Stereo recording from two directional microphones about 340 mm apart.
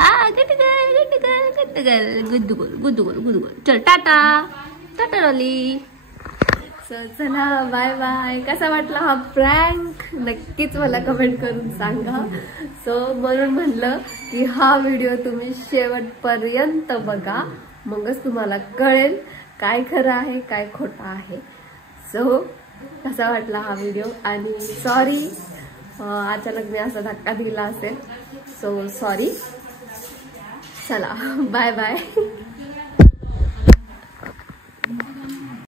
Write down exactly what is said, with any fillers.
आ good girl good girl good girl good girl good girl good girl. चल Tata Tata really. So चला bye bye. कसा वाटला हा prank नक्कीच मला कमेंट करून सांगा. सो म्हणून म्हणलं की हा व्हिडिओ तुम्ही शेवटपर्यंत बघा, मगच तुम्हाला कळेल काय खरं आहे काय खोटं आहे. सो कसा वाटला हा व्हिडिओ. आणि सॉरी अचानक मी असा धक्का दिला असेल, सो सॉरी. चला बाय बाय.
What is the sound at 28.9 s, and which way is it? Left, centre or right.
A woman's voice, centre.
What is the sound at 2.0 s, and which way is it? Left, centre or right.
A woman's voice, right.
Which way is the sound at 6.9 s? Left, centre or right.
Centre.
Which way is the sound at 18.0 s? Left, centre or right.
Centre.